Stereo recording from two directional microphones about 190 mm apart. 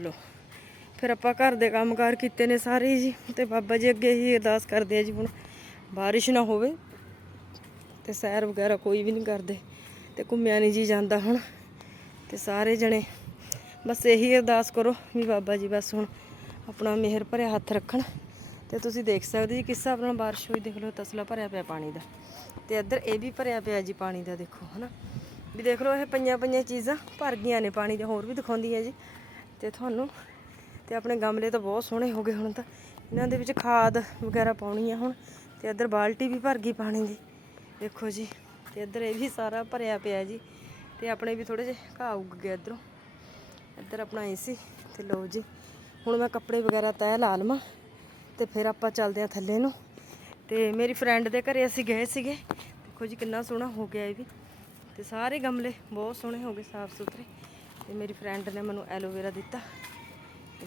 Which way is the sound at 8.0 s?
20° right (ahead or behind).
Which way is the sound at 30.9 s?
10° right (ahead or behind).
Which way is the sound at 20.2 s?
5° right (ahead or behind).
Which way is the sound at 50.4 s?
10° right (ahead or behind).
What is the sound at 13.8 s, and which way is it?
A woman's voice, 5° right (ahead or behind).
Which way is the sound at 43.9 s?
10° right (ahead or behind).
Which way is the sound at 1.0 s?
5° right (ahead or behind).